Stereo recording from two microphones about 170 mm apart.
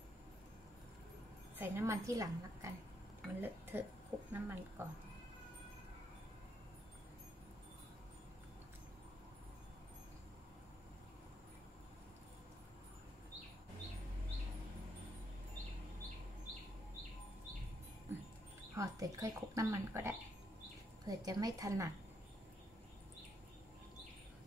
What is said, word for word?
ใส่น้ำมันที่หลังละกันมันเลอะเทอะคลุกน้ำมันก่อนพอเสร็จค่อยคลุกน้ำมันก็ได้เผื่อจะไม่ถนัด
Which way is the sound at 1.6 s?
15° right (ahead or behind).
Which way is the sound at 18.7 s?
20° right (ahead or behind).